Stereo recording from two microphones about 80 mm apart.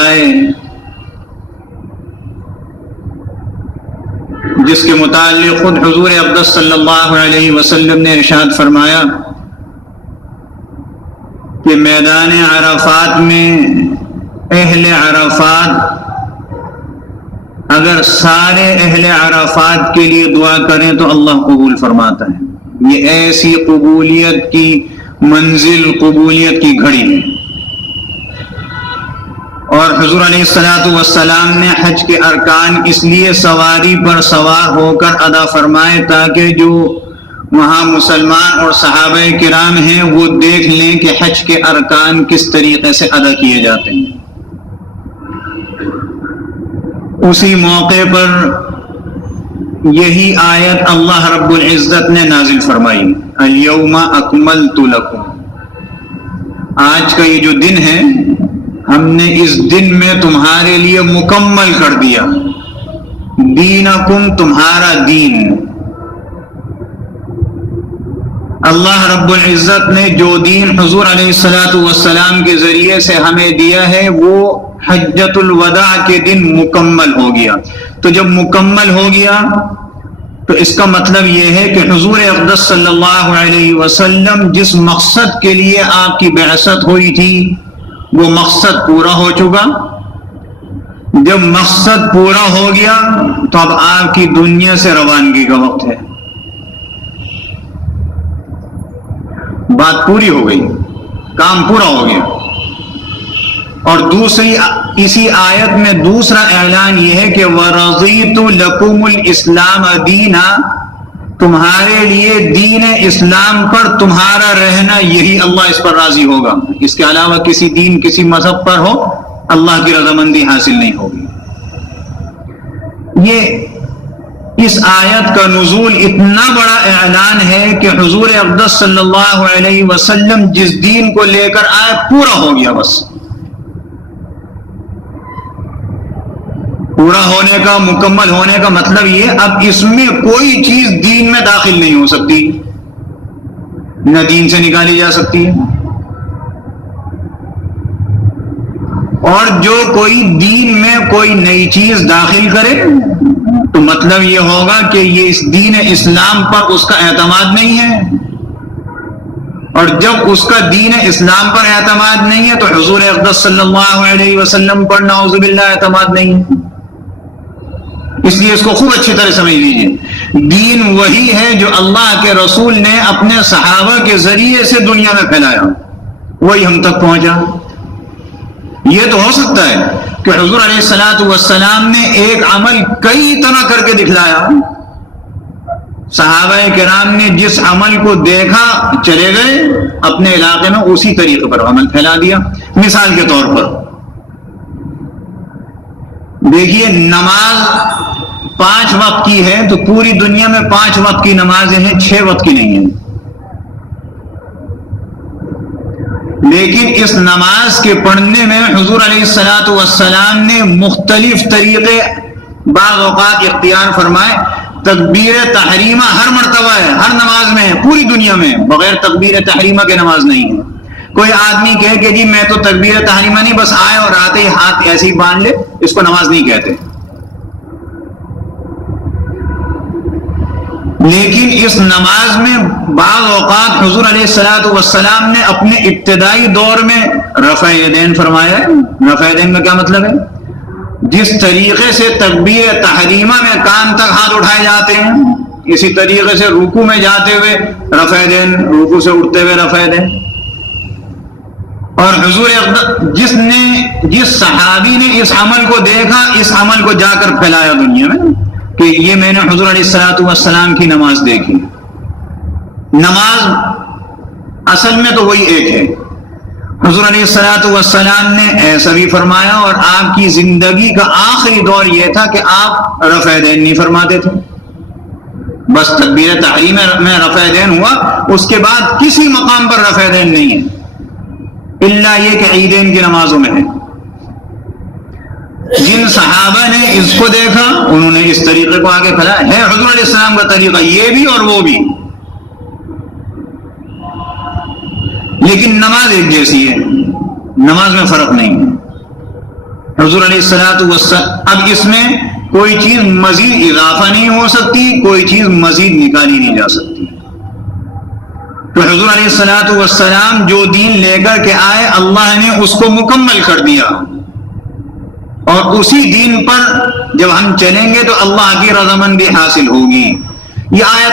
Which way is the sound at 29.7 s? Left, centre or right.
Left.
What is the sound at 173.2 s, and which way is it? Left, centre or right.
A man's voice, left.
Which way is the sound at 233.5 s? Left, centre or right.
Left.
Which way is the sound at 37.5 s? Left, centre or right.
Left.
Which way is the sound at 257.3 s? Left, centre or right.
Left.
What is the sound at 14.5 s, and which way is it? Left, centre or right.
A man's voice, left.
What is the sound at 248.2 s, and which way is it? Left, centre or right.
A man's voice, left.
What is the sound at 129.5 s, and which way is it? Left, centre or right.
A man's voice, left.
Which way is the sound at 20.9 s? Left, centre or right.
Left.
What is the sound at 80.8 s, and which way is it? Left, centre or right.
A man's voice, left.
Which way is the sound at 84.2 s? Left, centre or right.
Left.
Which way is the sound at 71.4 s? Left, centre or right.
Left.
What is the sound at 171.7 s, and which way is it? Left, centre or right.
A man's voice, left.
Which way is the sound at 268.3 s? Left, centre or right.
Left.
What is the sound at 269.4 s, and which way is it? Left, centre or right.
A man's voice, left.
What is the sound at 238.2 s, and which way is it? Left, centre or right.
A man's voice, left.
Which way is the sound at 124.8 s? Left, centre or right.
Left.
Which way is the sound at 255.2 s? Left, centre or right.
Left.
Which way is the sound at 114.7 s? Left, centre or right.
Left.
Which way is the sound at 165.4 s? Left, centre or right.
Left.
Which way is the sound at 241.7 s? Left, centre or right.
Left.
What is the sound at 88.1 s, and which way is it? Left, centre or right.
A man's voice, left.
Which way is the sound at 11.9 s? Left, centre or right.
Left.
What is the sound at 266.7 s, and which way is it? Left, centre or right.
A man's voice, left.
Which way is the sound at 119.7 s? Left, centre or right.
Left.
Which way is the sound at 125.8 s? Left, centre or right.
Left.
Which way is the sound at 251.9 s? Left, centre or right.
Left.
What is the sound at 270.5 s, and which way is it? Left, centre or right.
A man's voice, left.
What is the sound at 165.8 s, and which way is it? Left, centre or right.
A man's voice, left.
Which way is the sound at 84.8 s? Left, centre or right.
Left.